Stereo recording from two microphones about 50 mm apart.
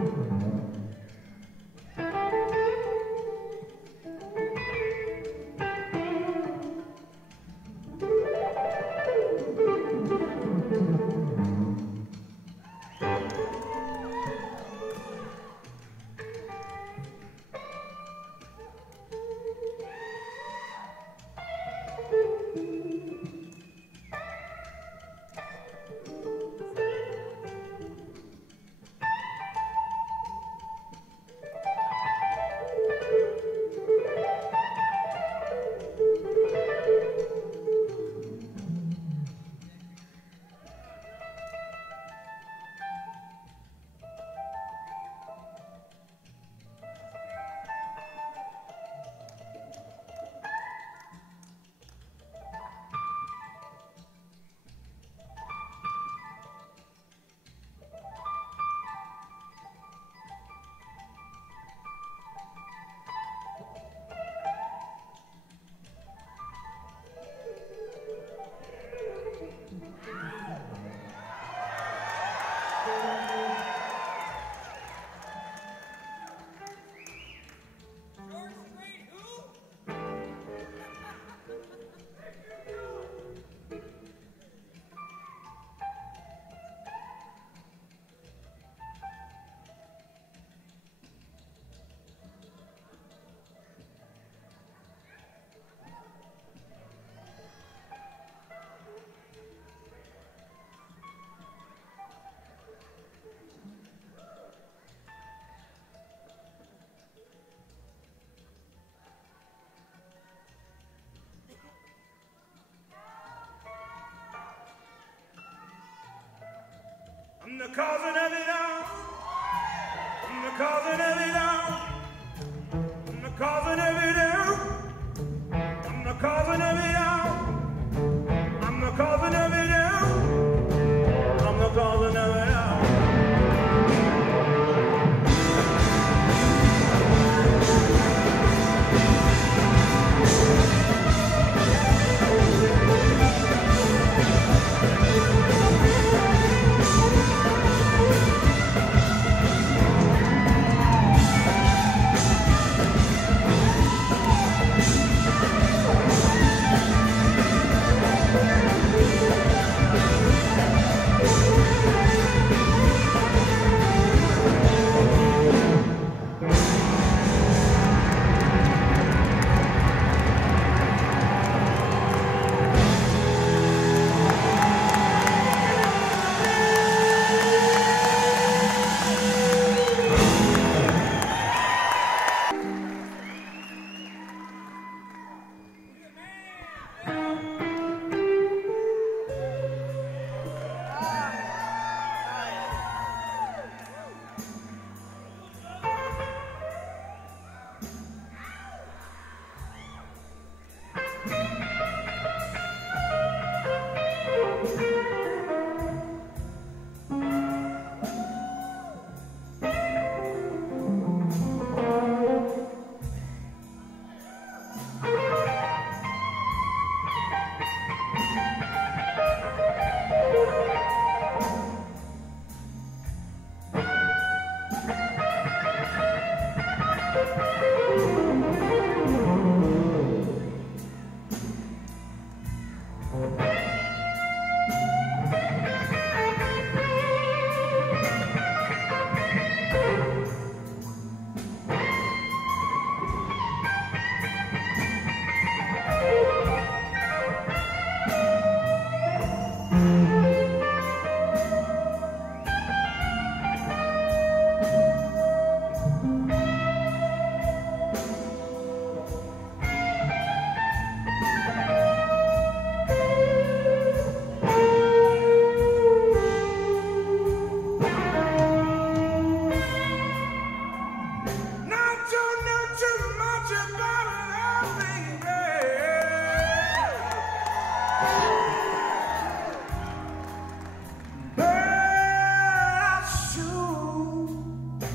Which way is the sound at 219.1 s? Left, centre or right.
Right.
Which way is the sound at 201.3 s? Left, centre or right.
Centre.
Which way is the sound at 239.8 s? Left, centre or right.
Centre.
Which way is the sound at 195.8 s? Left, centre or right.
Centre.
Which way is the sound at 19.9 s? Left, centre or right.
Centre.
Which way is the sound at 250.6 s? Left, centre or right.
Right.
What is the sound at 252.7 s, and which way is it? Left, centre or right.
Music, centre.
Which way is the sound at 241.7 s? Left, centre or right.
Centre.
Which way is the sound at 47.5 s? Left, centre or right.
Centre.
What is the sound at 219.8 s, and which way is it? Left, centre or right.
Music, centre.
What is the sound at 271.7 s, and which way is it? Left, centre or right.
Music, right.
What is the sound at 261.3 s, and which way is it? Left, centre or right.
Music, centre.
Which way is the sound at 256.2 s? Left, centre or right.
Centre.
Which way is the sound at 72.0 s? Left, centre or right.
Left.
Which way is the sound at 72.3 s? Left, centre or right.
Right.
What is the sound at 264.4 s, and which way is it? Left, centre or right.
Music, centre.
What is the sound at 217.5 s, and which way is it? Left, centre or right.
Music, right.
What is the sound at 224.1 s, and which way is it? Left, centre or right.
Music, centre.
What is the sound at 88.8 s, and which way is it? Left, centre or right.
Music, centre.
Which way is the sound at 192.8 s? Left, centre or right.
Left.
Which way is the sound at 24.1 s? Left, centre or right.
Centre.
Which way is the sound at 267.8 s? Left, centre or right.
Centre.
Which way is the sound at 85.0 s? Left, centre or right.
Centre.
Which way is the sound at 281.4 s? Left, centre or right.
Right.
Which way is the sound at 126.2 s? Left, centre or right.
Right.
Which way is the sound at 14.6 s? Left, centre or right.
Centre.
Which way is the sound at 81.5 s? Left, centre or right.
Centre.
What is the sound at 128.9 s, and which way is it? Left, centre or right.
Music, right.